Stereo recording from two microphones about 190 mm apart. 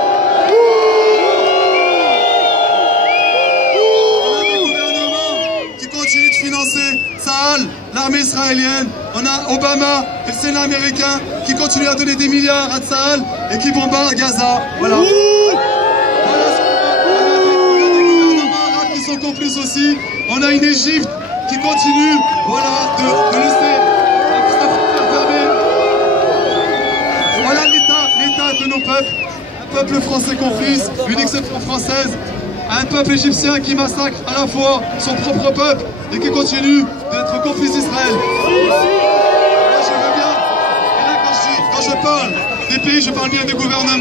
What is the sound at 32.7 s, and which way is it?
Speech, 5° right (ahead or behind).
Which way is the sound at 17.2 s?
30° right (ahead or behind).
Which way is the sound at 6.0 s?
Centre (ahead or behind).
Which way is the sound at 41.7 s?
Centre (ahead or behind).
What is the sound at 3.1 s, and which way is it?
Music, 40° left (ahead or behind).